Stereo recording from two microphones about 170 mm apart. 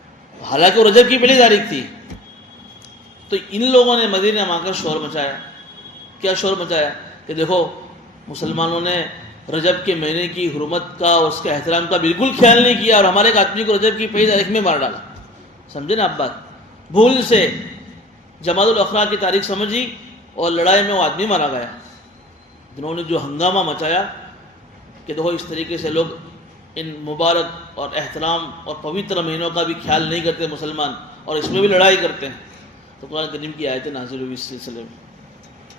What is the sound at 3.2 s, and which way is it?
Speech, 35° left (ahead or behind).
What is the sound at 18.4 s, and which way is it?
A man's voice, 35° left (ahead or behind).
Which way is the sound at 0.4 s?
40° left (ahead or behind).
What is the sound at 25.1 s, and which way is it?
A man's voice, 40° left (ahead or behind).